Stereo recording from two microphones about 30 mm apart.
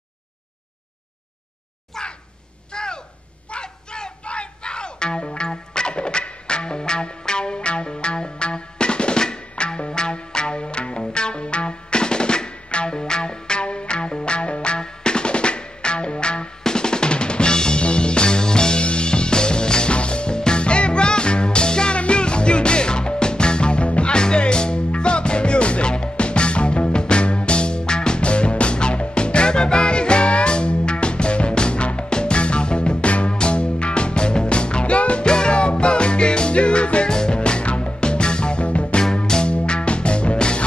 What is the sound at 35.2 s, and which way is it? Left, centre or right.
Music, left.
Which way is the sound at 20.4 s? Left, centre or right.
Left.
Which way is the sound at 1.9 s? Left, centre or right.
Centre.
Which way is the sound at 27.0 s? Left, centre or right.
Left.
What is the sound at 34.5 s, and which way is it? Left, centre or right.
Music, left.